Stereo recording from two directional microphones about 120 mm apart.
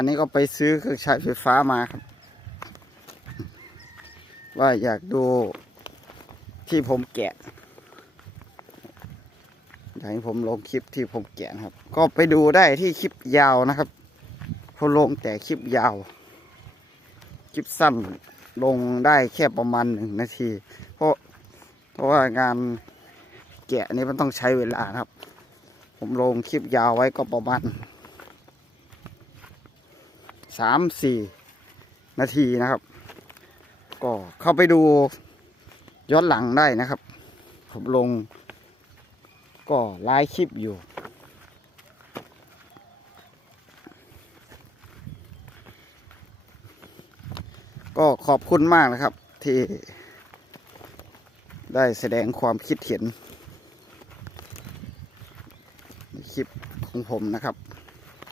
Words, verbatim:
อันนี้ก็ไปซื้อเครื่องใช้ไฟฟ้ามาครับว่าอยากดูที่ผมแกะอยากให้ผมลงคลิปที่ผมแกะครับก็ไปดูได้ที่คลิปยาวนะครับผมลงแต่คลิปยาวคลิปสั้นลงได้แค่ประมาณหนึ่งนาทีเพราะเพราะว่างานแกะนี้มันต้องใช้เวลาครับผมลงคลิปยาวไว้ก็ประมาณสามสี่นาทีนะครับก็เข้าไปดูย้อนหลังได้นะครับผมลงก็หลายคลิปอยู่ก็ขอบคุณมากนะครับที่ได้แสดงความคิดเห็นในคลิปของผมนะครับ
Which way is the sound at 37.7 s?
50° left (ahead or behind).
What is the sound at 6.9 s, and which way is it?
Speech, 15° left (ahead or behind).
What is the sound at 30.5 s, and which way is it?
Speech, 40° left (ahead or behind).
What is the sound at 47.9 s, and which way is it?
Speech, 30° left (ahead or behind).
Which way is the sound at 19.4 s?
35° left (ahead or behind).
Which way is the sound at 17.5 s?
20° left (ahead or behind).